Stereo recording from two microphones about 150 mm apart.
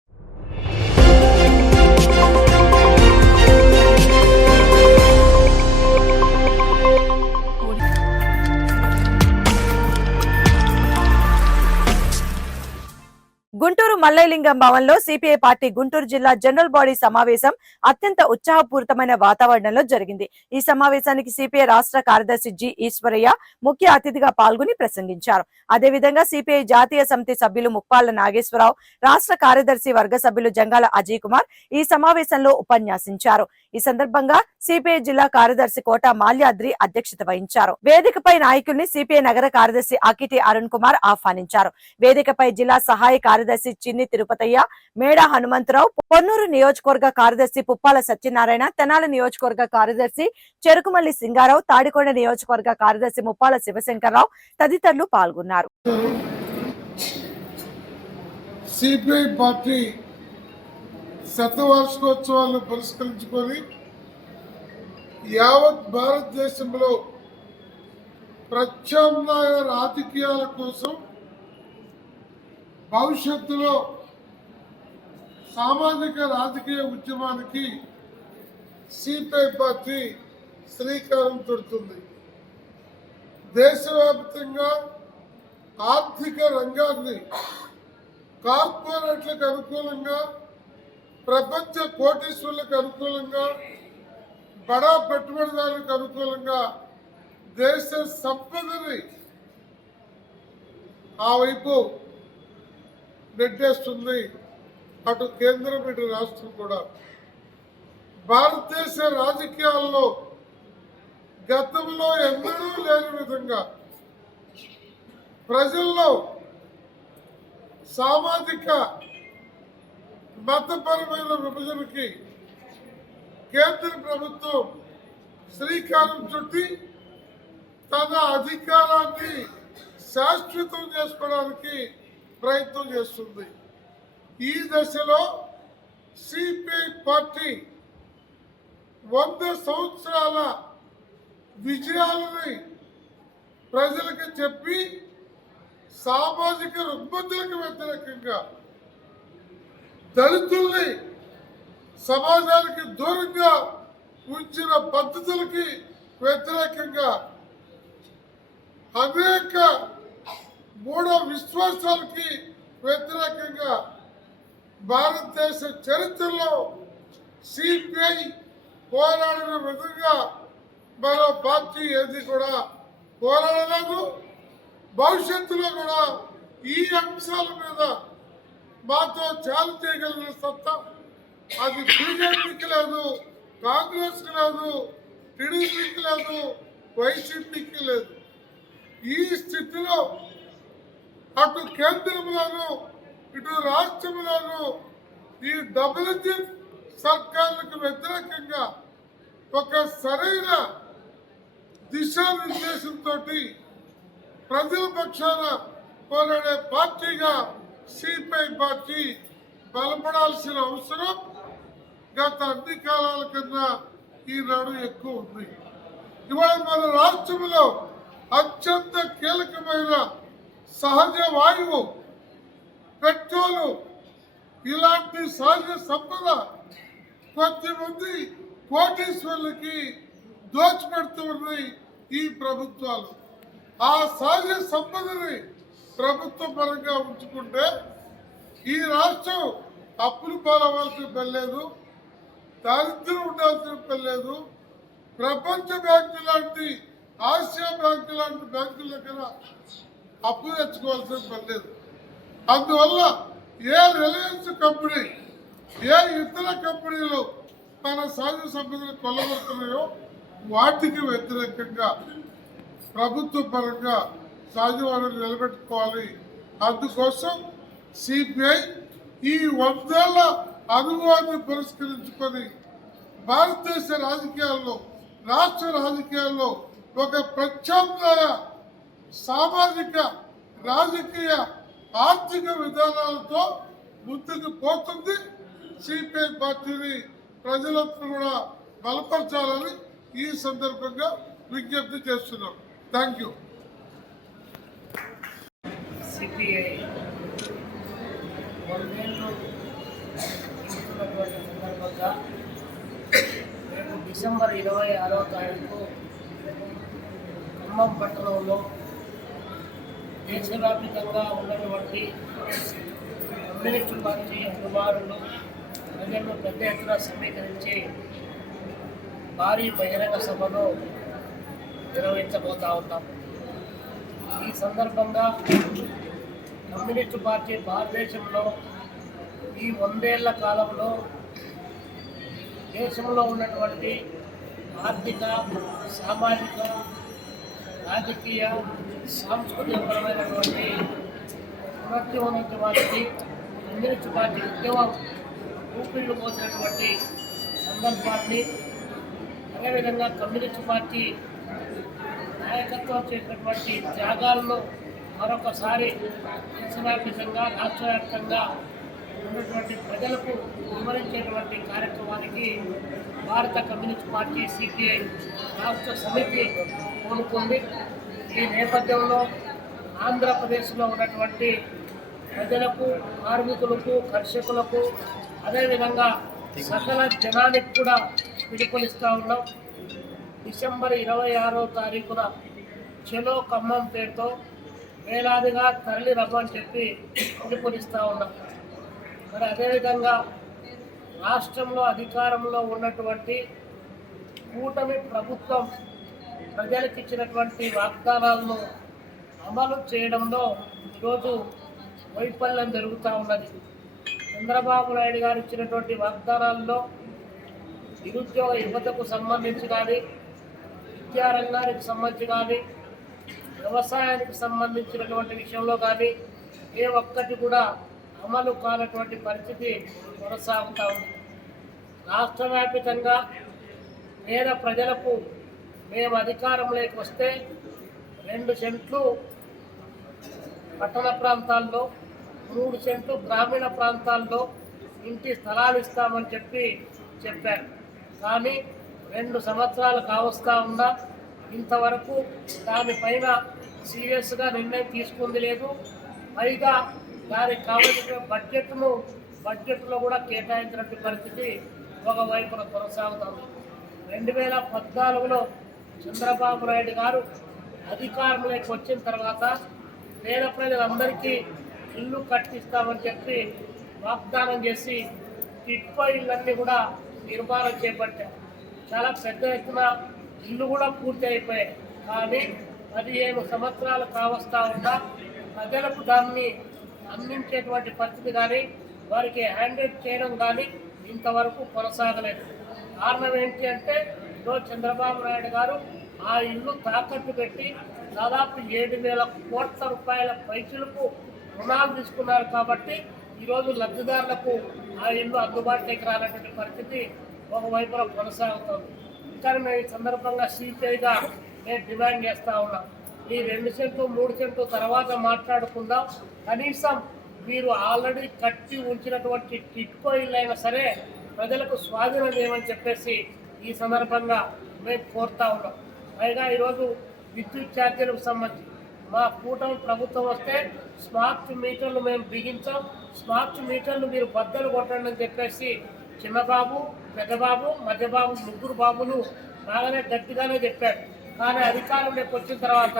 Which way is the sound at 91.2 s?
20° right (ahead or behind).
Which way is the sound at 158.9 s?
25° right (ahead or behind).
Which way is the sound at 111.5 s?
15° right (ahead or behind).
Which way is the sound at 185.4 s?
15° right (ahead or behind).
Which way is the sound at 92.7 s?
15° right (ahead or behind).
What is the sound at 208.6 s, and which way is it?
A man's voice, 15° right (ahead or behind).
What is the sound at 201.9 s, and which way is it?
A man's voice, 15° right (ahead or behind).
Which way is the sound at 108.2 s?
15° right (ahead or behind).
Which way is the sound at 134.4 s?
20° right (ahead or behind).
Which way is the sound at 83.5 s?
20° right (ahead or behind).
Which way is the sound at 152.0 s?
15° right (ahead or behind).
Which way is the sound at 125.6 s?
15° right (ahead or behind).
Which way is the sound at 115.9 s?
20° right (ahead or behind).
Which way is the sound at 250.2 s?
10° right (ahead or behind).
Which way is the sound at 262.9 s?
15° right (ahead or behind).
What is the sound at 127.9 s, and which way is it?
A man's voice, 20° right (ahead or behind).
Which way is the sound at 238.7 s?
5° right (ahead or behind).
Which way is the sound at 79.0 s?
15° right (ahead or behind).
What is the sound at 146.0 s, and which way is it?
A man's voice, 20° right (ahead or behind).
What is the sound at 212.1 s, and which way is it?
A man's voice, 15° right (ahead or behind).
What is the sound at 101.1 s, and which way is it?
A man's voice, 15° right (ahead or behind).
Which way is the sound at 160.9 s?
25° right (ahead or behind).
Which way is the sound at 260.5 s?
20° right (ahead or behind).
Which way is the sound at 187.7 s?
15° right (ahead or behind).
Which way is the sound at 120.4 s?
20° right (ahead or behind).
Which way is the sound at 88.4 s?
20° right (ahead or behind).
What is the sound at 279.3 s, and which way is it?
A man's voice, 10° right (ahead or behind).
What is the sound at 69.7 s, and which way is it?
A man's voice, 15° right (ahead or behind).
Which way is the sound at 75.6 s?
10° right (ahead or behind).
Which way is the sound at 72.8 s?
15° right (ahead or behind).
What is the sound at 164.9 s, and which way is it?
A man's voice, 25° right (ahead or behind).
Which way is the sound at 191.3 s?
10° right (ahead or behind).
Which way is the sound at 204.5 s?
15° right (ahead or behind).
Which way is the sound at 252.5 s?
10° right (ahead or behind).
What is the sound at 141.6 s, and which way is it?
A man's voice, 20° right (ahead or behind).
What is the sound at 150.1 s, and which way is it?
A man's voice, 15° right (ahead or behind).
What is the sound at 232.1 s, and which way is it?
A man's voice, centre (ahead or behind).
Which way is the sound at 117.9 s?
20° right (ahead or behind).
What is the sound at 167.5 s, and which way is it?
A man's voice, 25° right (ahead or behind).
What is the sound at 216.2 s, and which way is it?
A man's voice, 15° right (ahead or behind).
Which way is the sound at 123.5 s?
20° right (ahead or behind).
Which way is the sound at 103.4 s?
15° right (ahead or behind).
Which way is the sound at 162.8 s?
30° right (ahead or behind).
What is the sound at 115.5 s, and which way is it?
A man's voice, 20° right (ahead or behind).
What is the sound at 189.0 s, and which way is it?
A man's voice, 10° right (ahead or behind).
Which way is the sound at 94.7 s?
15° right (ahead or behind).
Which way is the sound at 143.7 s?
15° right (ahead or behind).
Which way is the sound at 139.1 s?
20° right (ahead or behind).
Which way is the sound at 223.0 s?
15° right (ahead or behind).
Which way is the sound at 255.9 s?
10° right (ahead or behind).